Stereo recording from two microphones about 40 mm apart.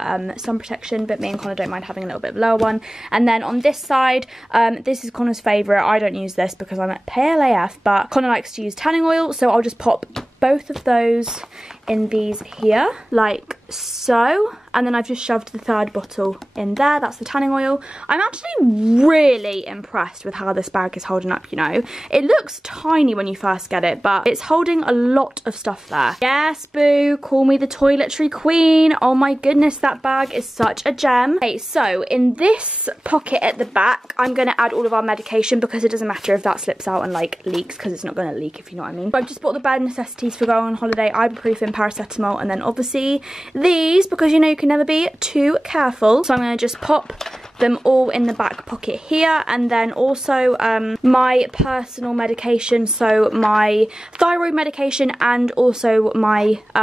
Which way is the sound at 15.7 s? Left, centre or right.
Centre.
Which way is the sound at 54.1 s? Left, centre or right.
Centre.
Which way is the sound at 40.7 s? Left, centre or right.
Right.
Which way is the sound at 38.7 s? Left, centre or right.
Centre.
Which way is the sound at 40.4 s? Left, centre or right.
Centre.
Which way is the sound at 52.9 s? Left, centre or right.
Centre.